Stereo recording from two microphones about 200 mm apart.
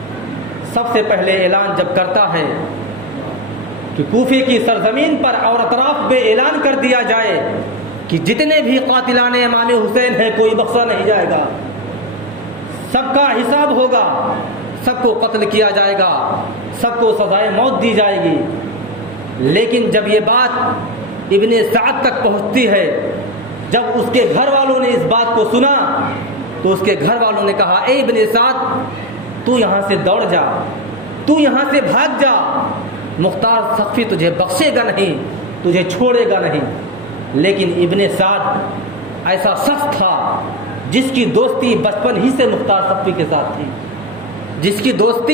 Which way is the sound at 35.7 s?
35° right (ahead or behind).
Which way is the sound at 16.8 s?
35° right (ahead or behind).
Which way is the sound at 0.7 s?
40° right (ahead or behind).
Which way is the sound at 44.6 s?
50° right (ahead or behind).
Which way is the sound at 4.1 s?
40° right (ahead or behind).